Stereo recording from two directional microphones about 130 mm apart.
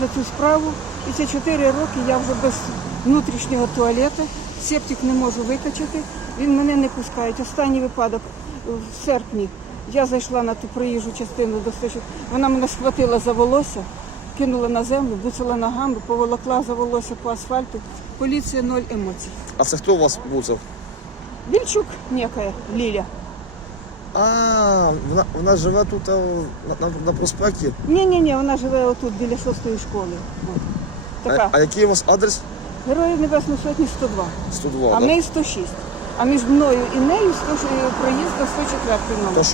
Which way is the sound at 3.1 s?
65° left (ahead or behind).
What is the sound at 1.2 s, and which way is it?
Speech, 65° left (ahead or behind).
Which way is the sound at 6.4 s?
70° left (ahead or behind).